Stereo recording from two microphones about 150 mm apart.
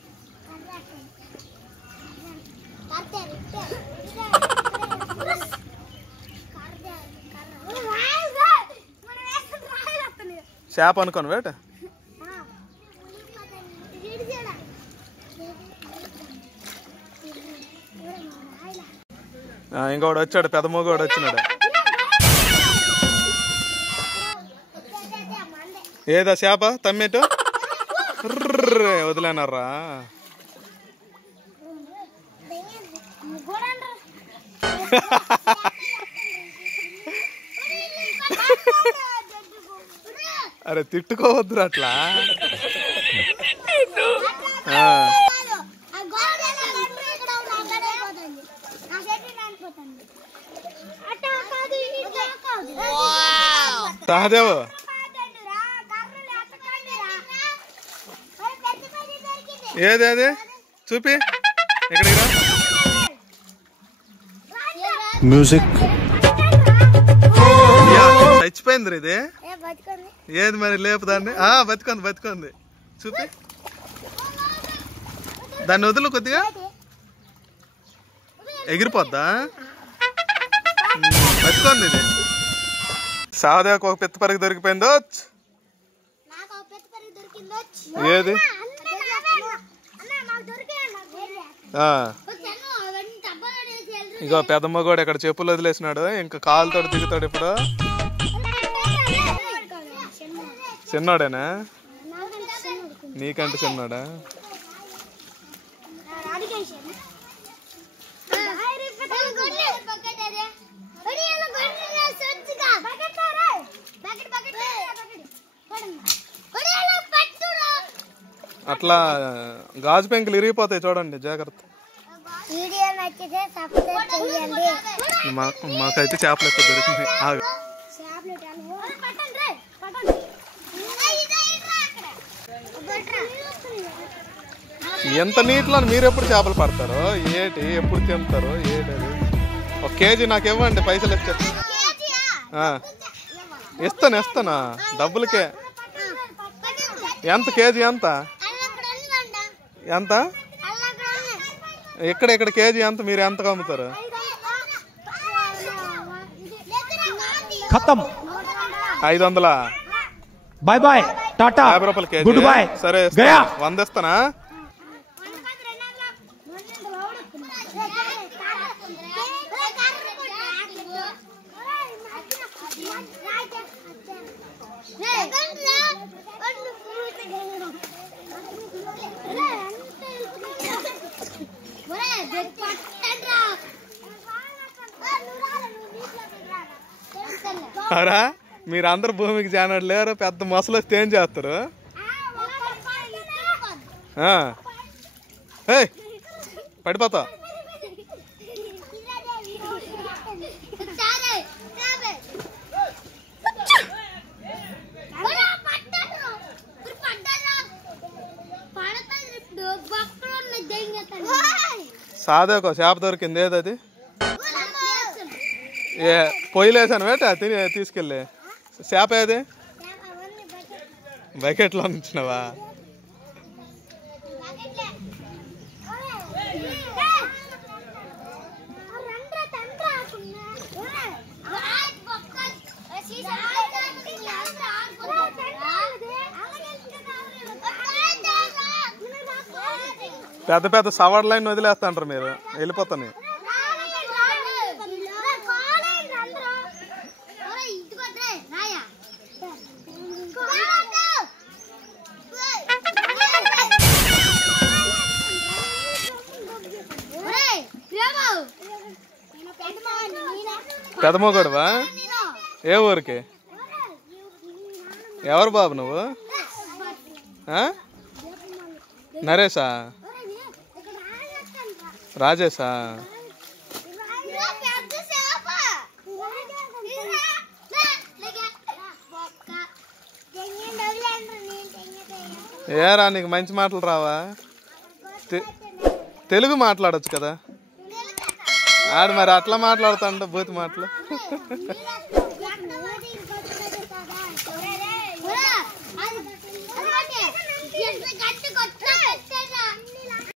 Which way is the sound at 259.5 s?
30° left (ahead or behind).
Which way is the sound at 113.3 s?
Centre (ahead or behind).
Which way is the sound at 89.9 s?
Centre (ahead or behind).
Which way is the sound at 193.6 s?
10° right (ahead or behind).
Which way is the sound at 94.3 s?
Centre (ahead or behind).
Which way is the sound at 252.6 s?
Centre (ahead or behind).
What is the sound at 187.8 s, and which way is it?
A man's voice, 10° right (ahead or behind).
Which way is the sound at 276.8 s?
5° left (ahead or behind).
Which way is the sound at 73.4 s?
30° left (ahead or behind).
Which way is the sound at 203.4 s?
Centre (ahead or behind).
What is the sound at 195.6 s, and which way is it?
A man's voice, 10° right (ahead or behind).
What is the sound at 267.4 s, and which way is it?
Speech, 5° right (ahead or behind).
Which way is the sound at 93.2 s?
40° left (ahead or behind).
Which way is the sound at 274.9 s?
5° left (ahead or behind).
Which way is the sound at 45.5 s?
5° right (ahead or behind).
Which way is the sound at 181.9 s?
5° right (ahead or behind).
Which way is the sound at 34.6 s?
Centre (ahead or behind).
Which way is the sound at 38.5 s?
Centre (ahead or behind).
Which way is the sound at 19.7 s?
5° right (ahead or behind).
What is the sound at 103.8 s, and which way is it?
A child's voice, 5° right (ahead or behind).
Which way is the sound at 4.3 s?
Centre (ahead or behind).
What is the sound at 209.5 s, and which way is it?
Child singing, 10° left (ahead or behind).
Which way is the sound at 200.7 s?
Centre (ahead or behind).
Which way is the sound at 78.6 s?
5° right (ahead or behind).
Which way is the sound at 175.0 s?
5° right (ahead or behind).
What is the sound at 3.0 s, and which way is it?
Children playing, 10° right (ahead or behind).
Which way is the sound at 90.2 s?
10° right (ahead or behind).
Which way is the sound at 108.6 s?
45° right (ahead or behind).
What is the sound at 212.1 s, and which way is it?
Speech, 10° right (ahead or behind).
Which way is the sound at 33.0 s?
5° right (ahead or behind).